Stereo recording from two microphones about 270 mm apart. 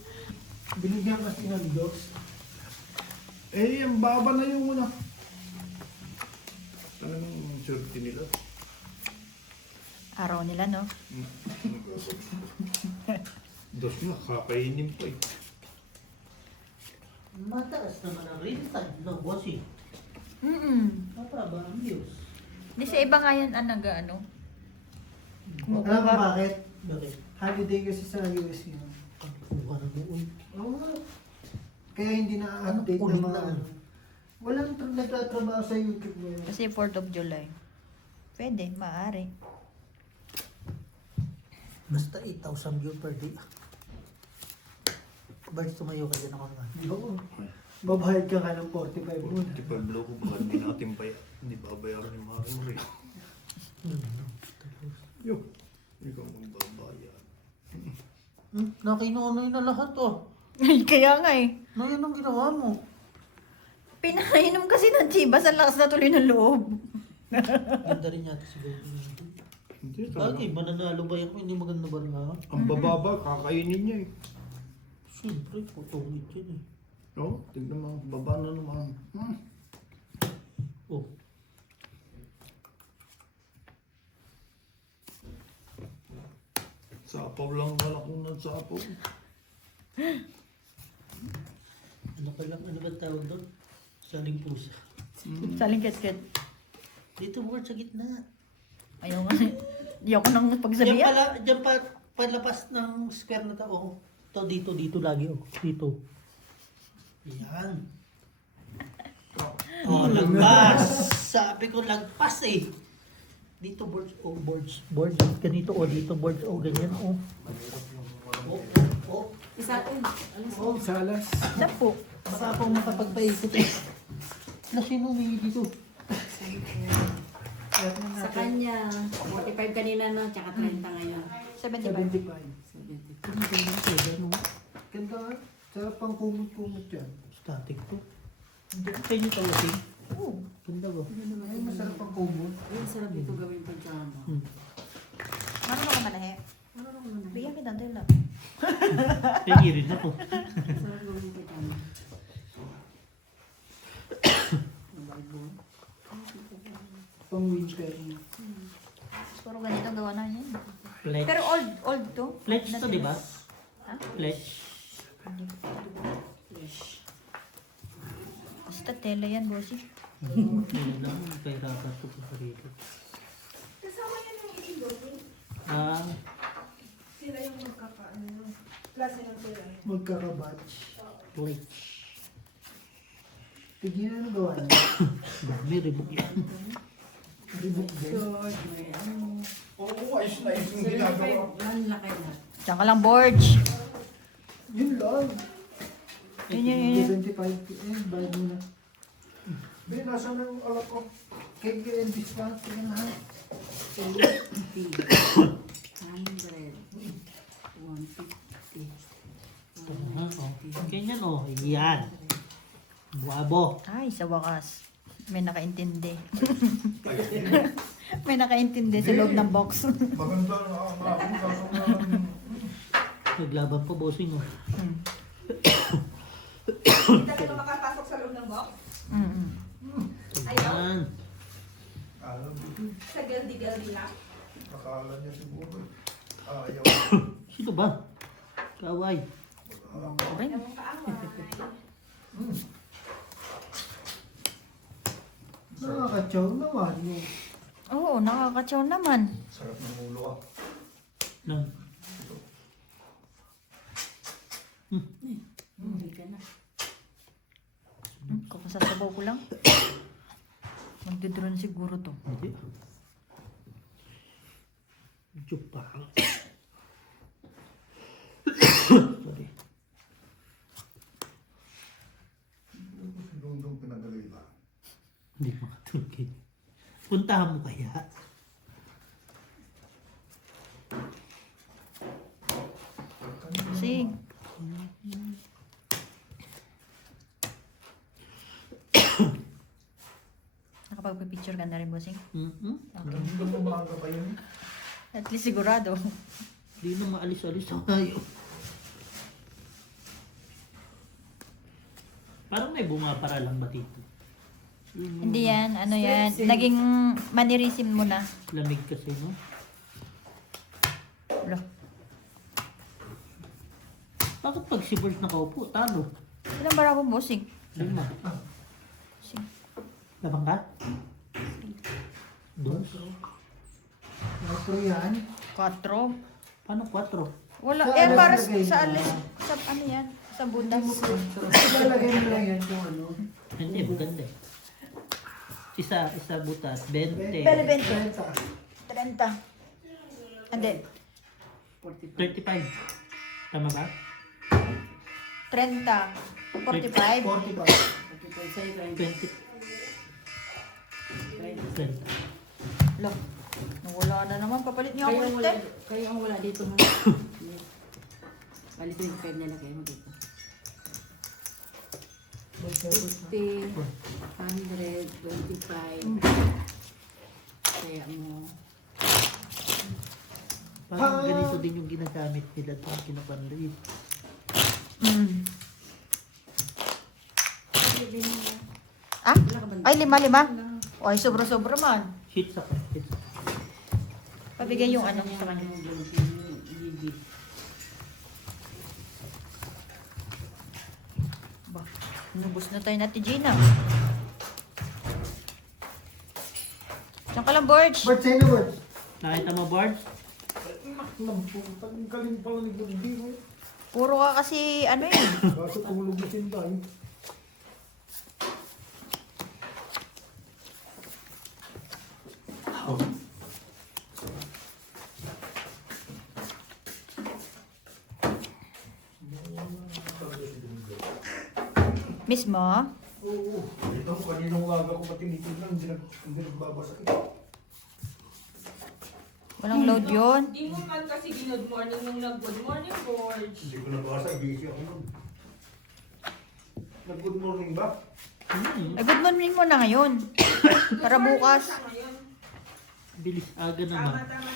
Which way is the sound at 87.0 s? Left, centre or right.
Left.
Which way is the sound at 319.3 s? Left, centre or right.
Centre.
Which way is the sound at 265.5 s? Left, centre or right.
Left.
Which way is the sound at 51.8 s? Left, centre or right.
Left.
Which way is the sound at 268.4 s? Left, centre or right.
Left.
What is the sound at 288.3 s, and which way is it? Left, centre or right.
Cough, left.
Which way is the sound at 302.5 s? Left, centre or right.
Left.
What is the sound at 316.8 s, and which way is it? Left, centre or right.
Speech, left.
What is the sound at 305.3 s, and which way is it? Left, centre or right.
Speech, left.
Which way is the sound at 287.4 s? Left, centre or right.
Centre.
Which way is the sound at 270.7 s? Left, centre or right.
Centre.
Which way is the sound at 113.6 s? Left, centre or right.
Right.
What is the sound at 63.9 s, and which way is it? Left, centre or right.
A woman's voice, left.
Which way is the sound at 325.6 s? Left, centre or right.
Left.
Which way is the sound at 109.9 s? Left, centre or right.
Right.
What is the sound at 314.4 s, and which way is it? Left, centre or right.
Speech, left.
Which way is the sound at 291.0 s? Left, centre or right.
Left.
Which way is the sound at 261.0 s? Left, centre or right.
Left.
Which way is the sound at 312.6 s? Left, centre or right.
Centre.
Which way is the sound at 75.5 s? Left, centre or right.
Centre.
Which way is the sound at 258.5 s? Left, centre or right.
Left.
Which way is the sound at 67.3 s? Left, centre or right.
Left.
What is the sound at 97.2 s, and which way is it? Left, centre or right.
A woman's voice, right.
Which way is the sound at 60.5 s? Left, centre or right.
Left.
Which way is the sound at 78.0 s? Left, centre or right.
Left.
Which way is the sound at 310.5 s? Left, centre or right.
Centre.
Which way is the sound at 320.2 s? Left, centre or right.
Left.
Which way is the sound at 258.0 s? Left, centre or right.
Centre.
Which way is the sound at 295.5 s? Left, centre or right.
Left.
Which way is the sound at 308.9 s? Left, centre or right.
Left.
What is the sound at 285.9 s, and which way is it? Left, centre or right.
Chopping, centre.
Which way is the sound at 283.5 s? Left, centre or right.
Left.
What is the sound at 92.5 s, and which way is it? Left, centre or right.
A man's voice, right.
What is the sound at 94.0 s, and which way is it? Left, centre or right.
A woman's voice, right.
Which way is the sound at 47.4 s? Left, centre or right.
Left.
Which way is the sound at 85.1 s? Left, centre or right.
Centre.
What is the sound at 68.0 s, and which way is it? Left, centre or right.
Speech, centre.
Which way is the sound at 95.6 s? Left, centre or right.
Left.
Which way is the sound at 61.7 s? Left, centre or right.
Centre.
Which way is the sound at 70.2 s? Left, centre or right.
Right.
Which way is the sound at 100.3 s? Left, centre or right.
Left.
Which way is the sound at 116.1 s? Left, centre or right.
Centre.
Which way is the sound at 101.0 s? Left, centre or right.
Right.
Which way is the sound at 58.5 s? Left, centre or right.
Centre.